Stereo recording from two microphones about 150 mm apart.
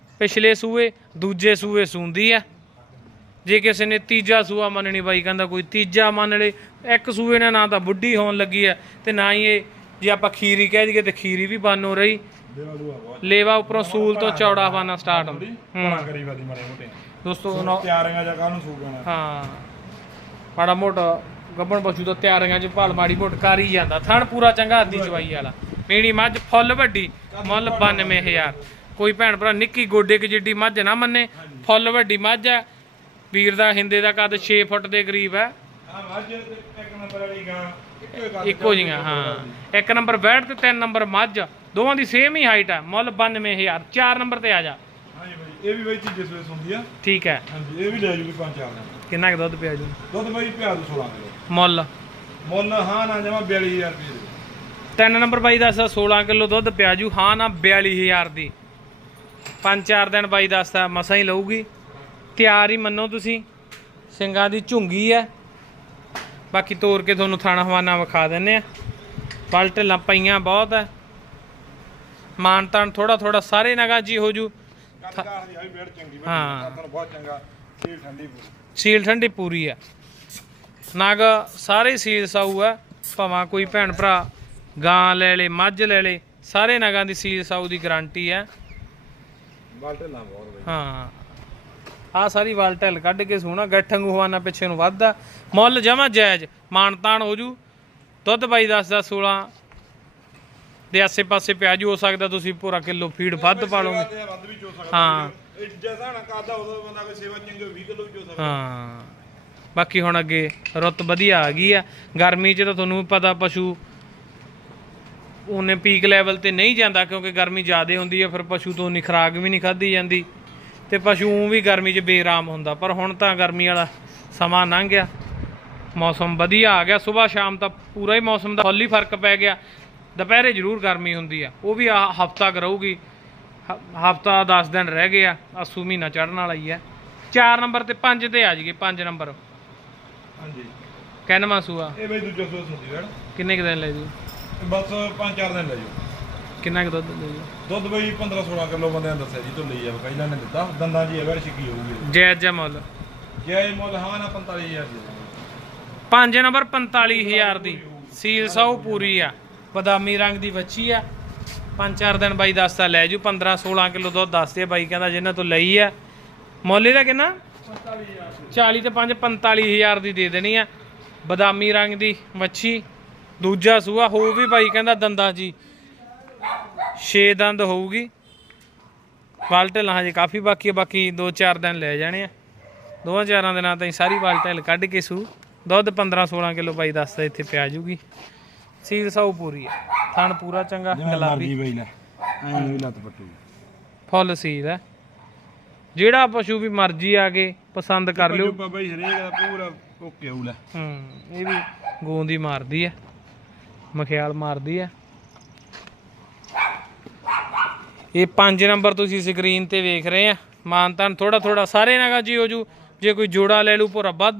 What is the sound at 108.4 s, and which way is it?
Speech, centre (ahead or behind).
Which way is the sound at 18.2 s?
40° right (ahead or behind).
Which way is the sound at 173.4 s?
10° left (ahead or behind).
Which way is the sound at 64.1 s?
10° right (ahead or behind).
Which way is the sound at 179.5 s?
5° left (ahead or behind).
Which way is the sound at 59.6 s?
15° left (ahead or behind).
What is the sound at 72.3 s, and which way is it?
A man's voice, 5° right (ahead or behind).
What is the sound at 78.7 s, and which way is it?
A man's voice, centre (ahead or behind).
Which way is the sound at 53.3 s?
Centre (ahead or behind).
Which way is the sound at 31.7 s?
40° left (ahead or behind).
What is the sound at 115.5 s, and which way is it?
Speech, 20° left (ahead or behind).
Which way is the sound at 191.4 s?
65° left (ahead or behind).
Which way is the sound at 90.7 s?
10° right (ahead or behind).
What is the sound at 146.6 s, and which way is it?
Speech, centre (ahead or behind).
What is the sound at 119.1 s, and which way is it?
A man's voice, 20° left (ahead or behind).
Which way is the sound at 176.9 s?
10° left (ahead or behind).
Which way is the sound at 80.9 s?
Centre (ahead or behind).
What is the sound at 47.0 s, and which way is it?
Speech, 15° left (ahead or behind).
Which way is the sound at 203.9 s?
15° left (ahead or behind).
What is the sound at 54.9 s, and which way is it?
A man's voice, 25° left (ahead or behind).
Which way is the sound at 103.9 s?
35° left (ahead or behind).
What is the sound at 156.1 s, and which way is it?
A man's voice, 5° left (ahead or behind).